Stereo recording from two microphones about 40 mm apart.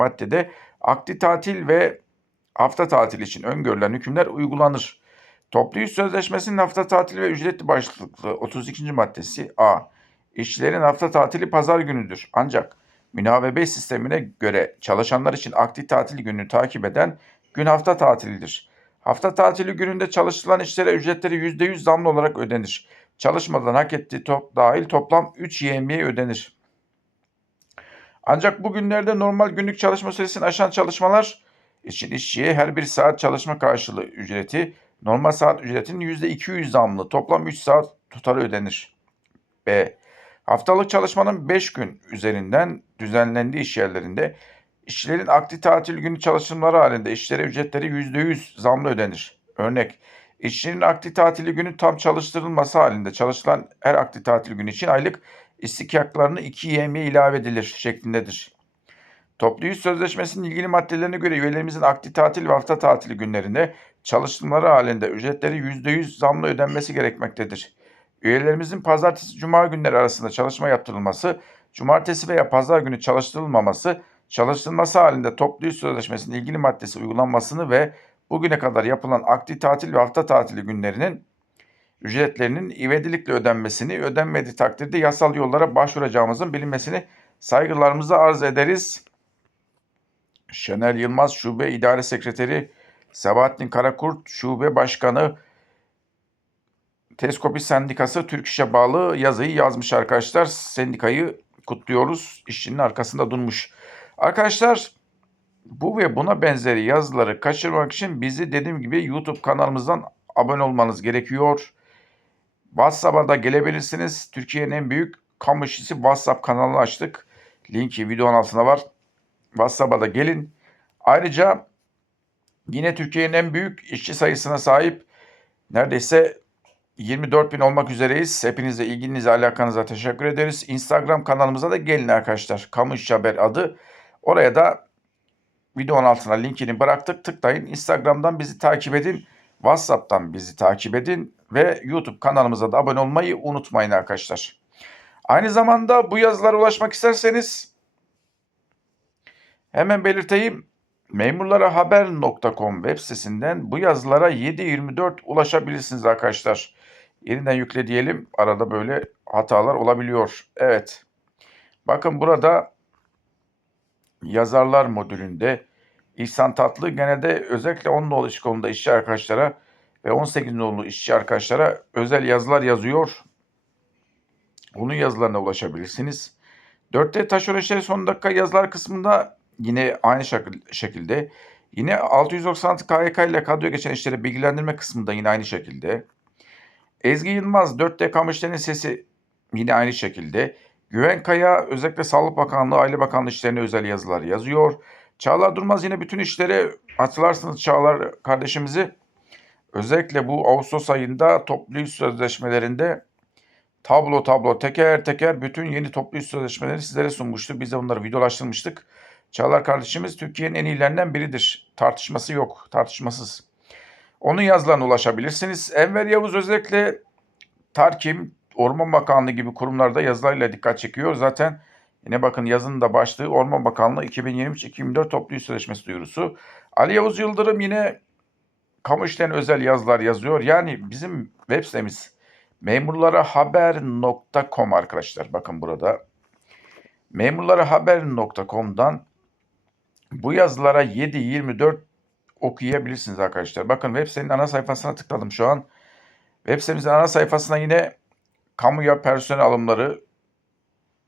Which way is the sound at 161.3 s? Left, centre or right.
Centre.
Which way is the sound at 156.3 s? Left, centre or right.
Centre.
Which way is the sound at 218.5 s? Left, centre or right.
Left.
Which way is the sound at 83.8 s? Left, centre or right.
Centre.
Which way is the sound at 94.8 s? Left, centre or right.
Left.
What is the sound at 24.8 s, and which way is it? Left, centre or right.
Speech, left.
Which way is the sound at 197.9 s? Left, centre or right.
Centre.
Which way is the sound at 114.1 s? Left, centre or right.
Left.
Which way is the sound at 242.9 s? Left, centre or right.
Left.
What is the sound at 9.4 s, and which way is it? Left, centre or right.
Speech, centre.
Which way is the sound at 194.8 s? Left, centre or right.
Centre.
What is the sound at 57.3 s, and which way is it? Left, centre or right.
Speech, left.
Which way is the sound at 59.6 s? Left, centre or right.
Left.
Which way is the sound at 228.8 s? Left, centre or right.
Left.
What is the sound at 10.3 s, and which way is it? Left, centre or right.
Speech, left.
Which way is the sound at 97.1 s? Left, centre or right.
Centre.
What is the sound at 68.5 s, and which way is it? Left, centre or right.
Speech, left.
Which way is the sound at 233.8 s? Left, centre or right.
Left.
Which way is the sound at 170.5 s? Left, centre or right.
Left.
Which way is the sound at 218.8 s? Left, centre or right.
Left.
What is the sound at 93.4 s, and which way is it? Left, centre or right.
Speech, centre.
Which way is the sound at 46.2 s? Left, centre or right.
Left.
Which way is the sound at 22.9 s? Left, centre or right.
Centre.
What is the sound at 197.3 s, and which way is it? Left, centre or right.
Speech, left.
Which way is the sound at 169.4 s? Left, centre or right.
Left.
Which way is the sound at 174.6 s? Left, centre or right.
Left.